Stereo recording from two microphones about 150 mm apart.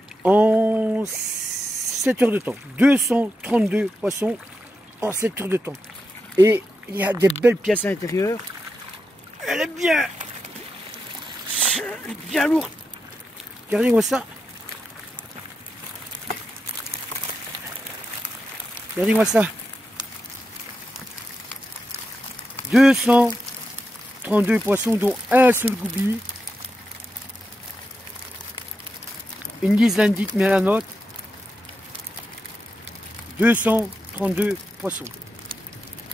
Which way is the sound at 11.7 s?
5° left (ahead or behind).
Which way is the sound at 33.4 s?
10° right (ahead or behind).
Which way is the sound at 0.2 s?
10° right (ahead or behind).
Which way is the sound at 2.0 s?
10° right (ahead or behind).